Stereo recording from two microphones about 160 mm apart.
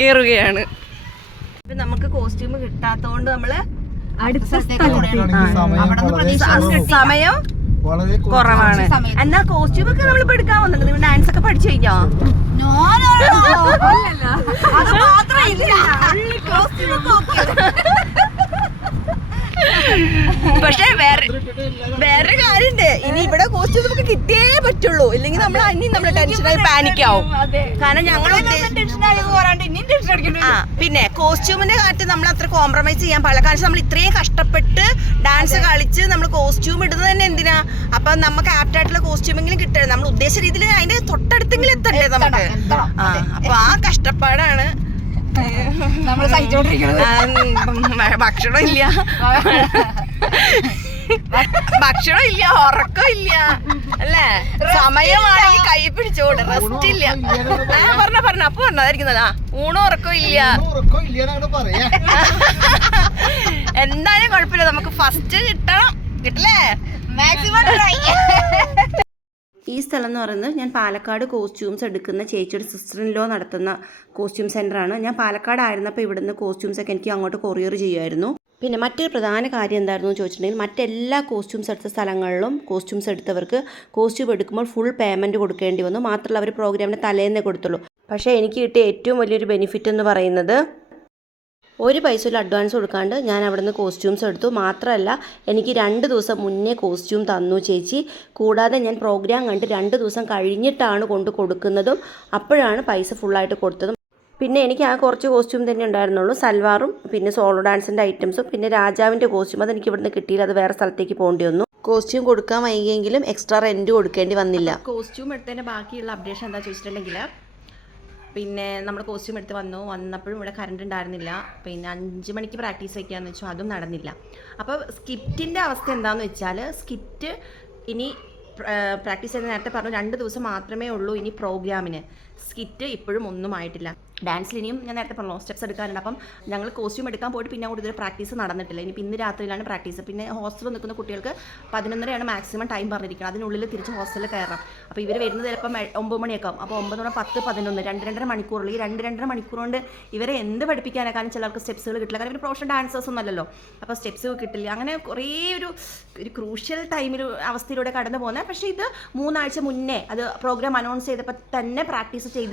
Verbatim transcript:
കയറുകയാണ്. ഇപ്പൊ നമുക്ക് കോസ്റ്റ്യൂം കിട്ടാത്തോണ്ട് നമ്മള് അടുത്ത സമയം കുറവാണ്. എന്നാ കോസ്റ്റ്യൂം ഒക്കെ നമ്മളിപ്പോ എടുക്കാൻ വന്നിട്ടുണ്ട്. നിങ്ങൾ ഡാൻസ് ഒക്കെ പഠിച്ചു കഴിഞ്ഞോ? പക്ഷെ വേറെ വേറെ കാര്യണ്ട്, ഇനി ഇവിടെ കോസ്റ്റ്യൂം നമുക്ക് കിട്ടിയേ പറ്റുള്ളൂ, ഇല്ലെങ്കിൽ നമ്മൾ ഇനിയും നമ്മള് ടെൻഷനായി പാനിക് ആവും. കാരണം ഞങ്ങൾ പിന്നെ കോസ്റ്റ്യൂമിന്റെ കാര്യത്തിൽ നമ്മൾ അത്ര കോംപ്രമൈസ് ചെയ്യാൻ പാടില്ല. കാരണം നമ്മൾ ഇത്രയും കഷ്ടപ്പെട്ട് ഡാൻസ് കളിച്ച് നമ്മൾ കോസ്റ്റ്യൂം ഇടുന്നത് തന്നെ എന്തിനാ? അപ്പൊ നമുക്ക് ആപ്റ്റ് ആയിട്ടുള്ള കോസ്റ്റ്യൂമെങ്കിലും കിട്ടരുത്. നമ്മൾ ഉദ്ദേശിച്ച രീതിയിൽ അതിന്റെ തൊട്ടടുത്തെങ്കിലും എത്തണ്ടേ നമുക്ക്. അപ്പൊ ആ കഷ്ടപ്പാടാണ് നമ്മൾ സഹിച്ചോണ്ടിരിക്കുന്നത്. ഭക്ഷണം ഇല്ല, ഭക്ഷണം ഇല്ല, ഉറക്കം ഇല്ല, അല്ലേ? സമയമാണെങ്കിൽ കൈ പിടിച്ചോട്, റെസ്റ്റ് ഇല്ല. പറഞ്ഞ പറഞ്ഞ അപ്പൊ പറഞ്ഞതായിരിക്കുന്നതാ, ഊണും ഉറക്കം ഇല്ല. എന്തായാലും കുഴപ്പമില്ല, നമുക്ക് ഫസ്റ്റ് കിട്ടണം, കിട്ടില്ലേ? Maximum try. ഈ സ്ഥലം എന്ന് പറയുന്നത് ഞാൻ പാലക്കാട് കോസ്റ്റ്യൂംസ് എടുക്കുന്ന ചേച്ചിയുടെ സിസ്റ്റർ ഇൻ ലോ നടത്തുന്ന കോസ്റ്റ്യൂം സെൻ്ററാണ്. ഞാൻ പാലക്കാട് ആയിരുന്നപ്പോൾ ഇവിടുന്ന് കോസ്റ്റ്യൂംസൊക്കെ എനിക്ക് അങ്ങോട്ട് കൊറിയർ ചെയ്യുമായിരുന്നു. പിന്നെ മറ്റൊരു പ്രധാന കാര്യം എന്തായിരുന്നു എന്ന് ചോദിച്ചിട്ടുണ്ടെങ്കിൽ, മറ്റെല്ലാ കോസ്റ്റ്യൂംസ് എടുത്ത സ്ഥലങ്ങളിലും കോസ്റ്റ്യൂംസ് എടുത്തവർക്ക് കോസ്റ്റ്യൂം എടുക്കുമ്പോൾ ഫുൾ പേയ്മെൻറ്റ് കൊടുക്കേണ്ടി വന്നു. മാത്രമല്ല അവർ പ്രോഗ്രാമിന് തലേന്നേ കൊടുത്തുള്ളൂ. പക്ഷേ എനിക്ക് കിട്ടിയ ഏറ്റവും വലിയൊരു ബെനിഫിറ്റ് എന്ന് പറയുന്നത്, ഒരു പൈസയിൽ അഡ്വാൻസ് കൊടുക്കാണ്ട് ഞാൻ അവിടെ നിന്ന് കോസ്റ്റ്യൂംസ് എടുത്തു. മാത്രമല്ല എനിക്ക് രണ്ട് ദിവസം മുന്നേ കോസ്റ്റ്യൂം തന്നു ചേച്ചി. കൂടാതെ ഞാൻ പ്രോഗ്രാം കണ്ട് രണ്ട് ദിവസം കഴിഞ്ഞിട്ടാണ് കൊണ്ട് കൊടുക്കുന്നതും, അപ്പോഴാണ് പൈസ ഫുള്ളായിട്ട് കൊടുത്തതും. പിന്നെ എനിക്ക് ആ കുറച്ച് കോസ്റ്റ്യൂം തന്നെ ഉണ്ടായിരുന്നുള്ളൂ, സൽവാറും പിന്നെ സോളോ ഡാൻസിൻ്റെ ഐറ്റംസും പിന്നെ രാജാവിൻ്റെ കോസ്റ്റ്യൂം. അതെനിക്ക് ഇവിടുന്ന് കിട്ടിയില്ല, അത് വേറെ സ്ഥലത്തേക്ക് പോകേണ്ടി വന്നു. കോസ്റ്റ്യൂം കൊടുക്കാൻ വൈകിയെങ്കിലും എക്സ്ട്രാ റെൻറ്റ് കൊടുക്കേണ്ടി വന്നില്ല. കോസ്റ്റ്യൂം എടുത്തതിൻ്റെ ബാക്കിയുള്ള അപ്ഡേഷൻ എന്താ ചോദിച്ചിട്ടുണ്ടെങ്കിൽ, പിന്നെ നമ്മൾ കോസ്റ്റ്യൂം എടുത്ത് വന്നു. വന്നപ്പോഴും ഇവിടെ കറണ്ട് ഉണ്ടായിരുന്നില്ല. പിന്നെ അഞ്ച് മണിക്ക് പ്രാക്ടീസ് വയ്ക്കാമെന്ന് വെച്ചാൽ അതും നടന്നില്ല. അപ്പോൾ സ്കിറ്റിൻ്റെ അവസ്ഥ എന്താണെന്ന് വെച്ചാൽ, സ്കിറ്റ് ഇനി പ്രാക്ടീസ് ചെയ്യുന്ന നേരത്തെ പറഞ്ഞു രണ്ട് ദിവസം മാത്രമേ ഉള്ളൂ ഇനി പ്രോഗ്രാമിന്. സ്കിറ്റ് ഇപ്പോഴും ഒന്നും ആയിട്ടില്ല. ഡാൻസിൽ ഇനിയും ഞാൻ നേരത്തെ പറഞ്ഞു സ്റ്റെപ്സ് എടുക്കാറുണ്ട്. അപ്പം ഞങ്ങൾ കോസ്റ്റ്യൂം എടുക്കാൻ പോയിട്ട് പിന്നെ കൂടുതൽ പ്രാക്ടീസ് നടന്നിട്ടില്ല. ഇനി ഇന്ന് രാത്രിയിലാണ് പ്രാക്ടീസ്. പിന്നെ ഹോസ്റ്റലിൽ നിൽക്കുന്ന കുട്ടികൾക്ക് പതിനൊന്നരയാണ് മാക്സിമം ടൈം പറഞ്ഞിരിക്കുന്നത്. അതിനുള്ളിൽ തിരിച്ച് ഹോസ്റ്റലിൽ കയറാം. അപ്പോൾ ഇവർ വരുന്നത് ചിലപ്പം ഒമ്പത് മണിയൊക്കെ ആവും. അപ്പോൾ ഒമ്പത് മണി പത്ത് പതിനൊന്ന് രണ്ട് രണ്ടര മണിക്കൂറുള്ള ഈ രണ്ട് രണ്ടര മണിക്കൂർ കൊണ്ട് ഇവരെ എന്ത് പഠിപ്പിക്കാനാണ്? കാരണം ചിലർക്ക് സ്റ്റെപ്സുകൾ കിട്ടില്ല. കാരണം ഇവർ പ്രൊഫഷണൽ ഡാൻസേഴ്സ് ഒന്നും അല്ലല്ലോ. അപ്പോൾ സ്റ്റെപ്സ് കിട്ടില്ല. അങ്ങനെ കുറേ ഒരു ഒരു ക്രൂഷ്യൽ ടൈമിൽ അവസ്ഥയിലൂടെ കടന്നു പോകുന്നത്. പക്ഷേ ഇത് മൂന്നാഴ്ച മുന്നേ അത് പ്രോഗ്രാം അനൗൺസ് ചെയ്തപ്പോൾ തന്നെ പ്രാക്ടീസ് ചെയ്ത്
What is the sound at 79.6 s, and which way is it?
A woman's voice, 10° right (ahead or behind).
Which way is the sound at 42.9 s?
5° right (ahead or behind).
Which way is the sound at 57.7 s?
25° right (ahead or behind).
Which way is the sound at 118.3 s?
5° left (ahead or behind).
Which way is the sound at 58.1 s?
10° right (ahead or behind).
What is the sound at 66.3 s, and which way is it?
Speech, 20° right (ahead or behind).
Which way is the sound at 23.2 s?
25° right (ahead or behind).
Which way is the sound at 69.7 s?
15° right (ahead or behind).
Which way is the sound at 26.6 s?
Centre (ahead or behind).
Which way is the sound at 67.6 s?
10° right (ahead or behind).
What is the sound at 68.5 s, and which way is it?
Speech, 10° left (ahead or behind).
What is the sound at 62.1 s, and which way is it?
Speech, 10° right (ahead or behind).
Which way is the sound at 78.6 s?
10° right (ahead or behind).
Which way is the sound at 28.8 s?
55° right (ahead or behind).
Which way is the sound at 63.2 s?
20° right (ahead or behind).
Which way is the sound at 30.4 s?
10° right (ahead or behind).